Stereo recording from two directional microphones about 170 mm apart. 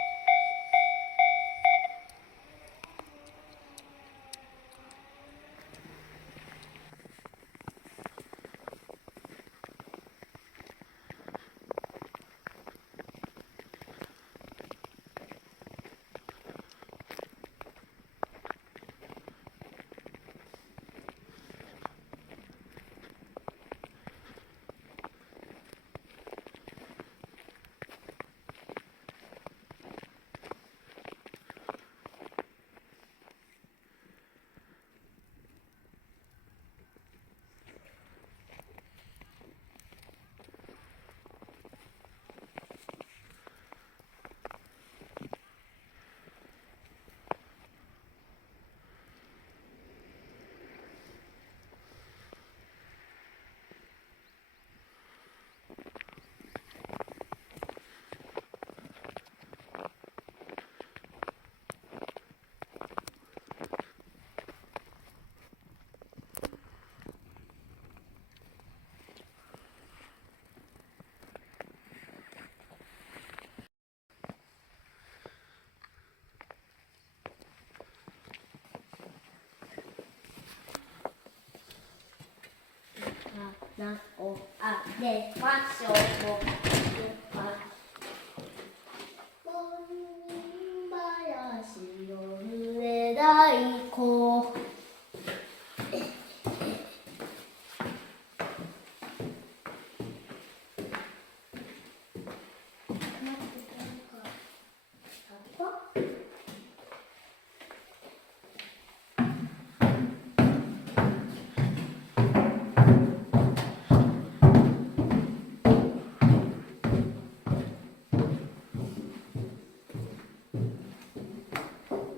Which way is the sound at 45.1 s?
20° left (ahead or behind).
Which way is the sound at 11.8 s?
15° left (ahead or behind).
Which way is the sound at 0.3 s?
30° right (ahead or behind).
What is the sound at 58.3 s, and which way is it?
Clip-clop, 10° left (ahead or behind).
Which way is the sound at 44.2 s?
Centre (ahead or behind).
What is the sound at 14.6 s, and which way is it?
Rain on surface, 5° left (ahead or behind).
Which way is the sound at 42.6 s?
10° right (ahead or behind).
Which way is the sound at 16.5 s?
5° right (ahead or behind).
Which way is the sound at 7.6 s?
20° left (ahead or behind).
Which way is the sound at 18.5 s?
5° left (ahead or behind).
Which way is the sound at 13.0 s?
5° left (ahead or behind).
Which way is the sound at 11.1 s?
5° left (ahead or behind).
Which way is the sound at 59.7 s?
5° left (ahead or behind).